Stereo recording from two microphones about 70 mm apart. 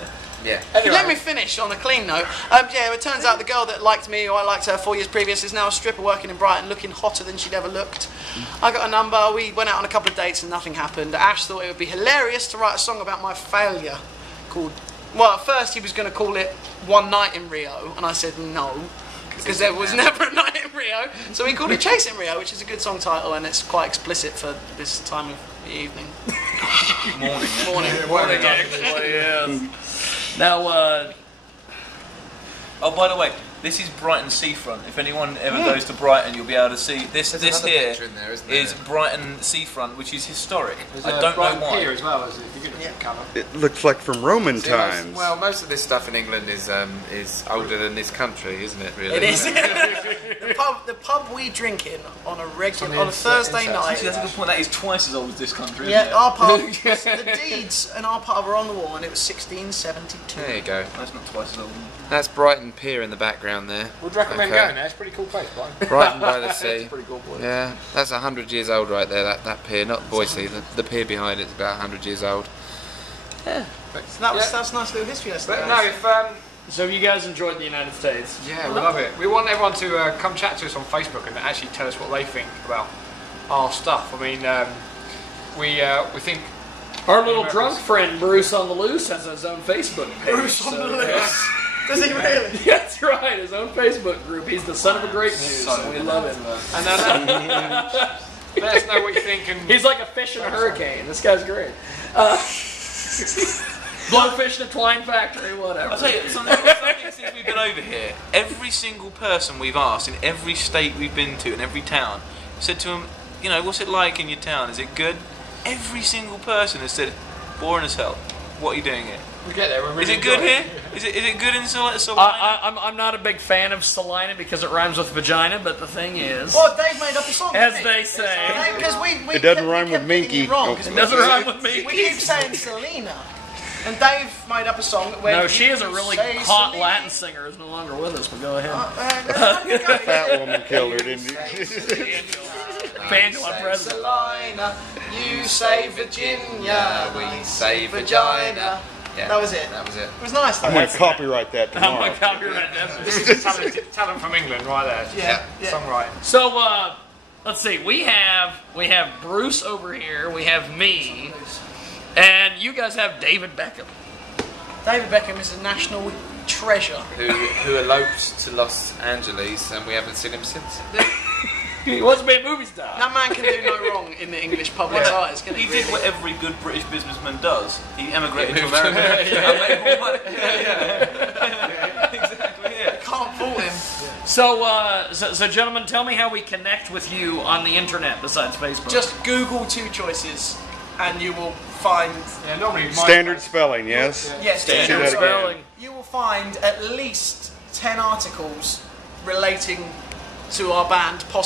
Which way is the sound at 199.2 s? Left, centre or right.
Centre.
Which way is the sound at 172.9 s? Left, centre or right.
Centre.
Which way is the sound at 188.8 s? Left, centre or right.
Centre.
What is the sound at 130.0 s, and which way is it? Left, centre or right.
A man's voice, centre.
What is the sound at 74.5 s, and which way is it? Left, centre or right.
A man's voice, centre.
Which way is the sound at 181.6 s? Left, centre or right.
Left.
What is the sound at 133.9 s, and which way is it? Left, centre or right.
A man's voice, centre.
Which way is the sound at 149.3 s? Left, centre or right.
Centre.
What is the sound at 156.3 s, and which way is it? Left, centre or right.
Speech, left.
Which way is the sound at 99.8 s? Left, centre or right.
Left.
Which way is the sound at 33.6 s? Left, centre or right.
Centre.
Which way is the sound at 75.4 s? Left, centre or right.
Right.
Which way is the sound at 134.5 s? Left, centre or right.
Centre.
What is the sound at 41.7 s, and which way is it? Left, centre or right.
Speech, right.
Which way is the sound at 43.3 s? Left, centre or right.
Centre.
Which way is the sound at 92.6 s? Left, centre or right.
Left.